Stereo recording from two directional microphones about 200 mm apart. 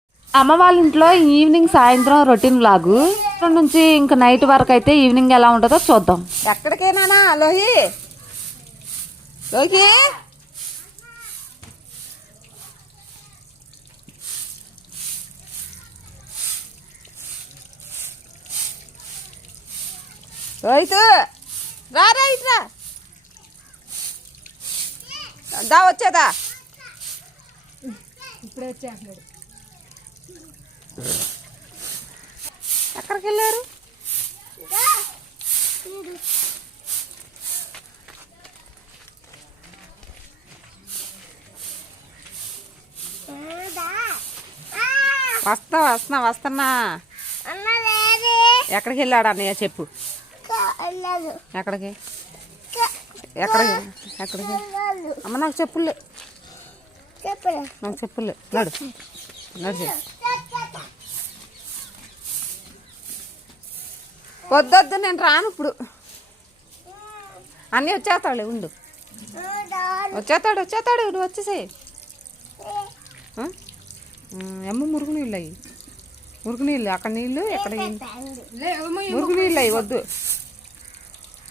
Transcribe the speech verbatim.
అమ్మ వాళ్ళ ఇంట్లో ఈవినింగ్ సాయంత్రం రొటీన్ వ్లాగు నుంచి ఇంకా నైట్ వరకు అయితే ఈవినింగ్ ఎలా ఉంటుందో చూద్దాం. ఎక్కడికేనా లోహి లోహి రోహిత్ రా రైట్ రా దా వచ్చేదా ఇప్పుడే వచ్చేస్తున్నాడు. ఎక్కడికి వెళ్ళారు? వస్తా వస్తున్నా వస్తున్నా. ఎక్కడికి వెళ్ళాడు అన్నయ్య చెప్పు. ఎక్కడికి ఎక్కడికి ఎక్కడికి అమ్మ నాకు చెప్పులే నాకు చెప్పులే నడు నడు. వద్దొద్దు నేను రాను ఇప్పుడు. అన్నీ వచ్చేస్తాడులే ఉండు. వచ్చేస్తాడు వచ్చేస్తాడు నువ్వు వచ్చేసేయి. అమ్మ మురుగు నీళ్ళు అయ్యి మురుగు నీళ్ళు అక్కడ నీళ్ళు ఎక్కడ మురుగు నీళ్ళు అయ్యి వద్దు.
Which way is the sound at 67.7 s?
5° left (ahead or behind).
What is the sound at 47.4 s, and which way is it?
Baby cry, 10° left (ahead or behind).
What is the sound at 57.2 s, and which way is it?
Speech, 5° left (ahead or behind).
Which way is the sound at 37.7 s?
Centre (ahead or behind).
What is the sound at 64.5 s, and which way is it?
Speech, 10° left (ahead or behind).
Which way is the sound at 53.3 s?
10° left (ahead or behind).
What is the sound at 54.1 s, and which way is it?
Speech, centre (ahead or behind).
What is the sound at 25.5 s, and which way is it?
Speech, 5° left (ahead or behind).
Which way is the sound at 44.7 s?
5° right (ahead or behind).